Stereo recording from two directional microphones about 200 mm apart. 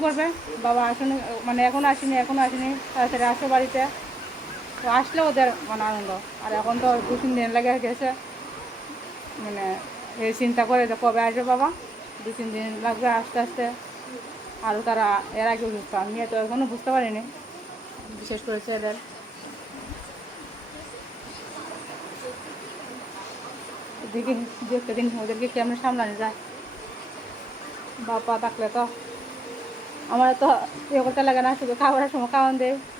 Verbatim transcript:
করবে বাবা আসুন, মানে এখন আসেনি এখনও আসেনি, তাড়াতাড়ি আসো বাড়িতে। তো আসলে ওদের মানে আনন্দ। আর এখন তো দু তিন দিন লেগে গেছে, মানে এই চিন্তা করে যে কবে আসবে বাবা, দু তিন দিন লাগবে আস্তে আস্তে। আরও তারা এর আগে বুঝতো, আমি তো এখনও বুঝতে পারিনি, বিশেষ করে ছেলেদের। দেখি দু একটা দিন ওদেরকে কেমন সামলানো যায়। বাবা থাকলে তো আমার তো ইয়ে করতে লাগে না, শুধু খাবারের সময় খাওয়ান দেয়।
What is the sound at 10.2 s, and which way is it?
Speech, 5° right (ahead or behind).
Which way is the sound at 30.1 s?
10° right (ahead or behind).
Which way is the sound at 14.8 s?
5° right (ahead or behind).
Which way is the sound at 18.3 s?
20° right (ahead or behind).